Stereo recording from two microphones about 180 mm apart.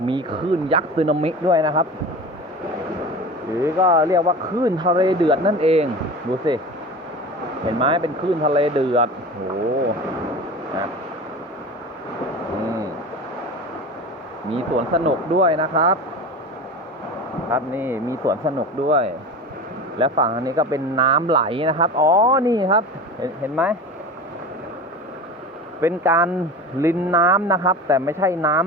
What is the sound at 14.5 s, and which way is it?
Speech, 35° right (ahead or behind).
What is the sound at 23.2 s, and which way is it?
A man's voice, 10° right (ahead or behind).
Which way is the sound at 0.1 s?
25° right (ahead or behind).